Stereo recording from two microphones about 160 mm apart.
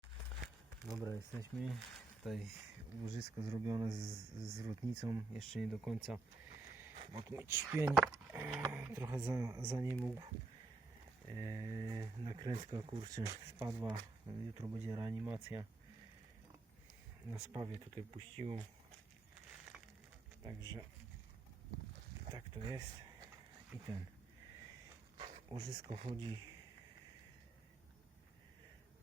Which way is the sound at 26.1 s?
30° right (ahead or behind).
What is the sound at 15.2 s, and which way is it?
Speech, 15° right (ahead or behind).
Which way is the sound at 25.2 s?
45° right (ahead or behind).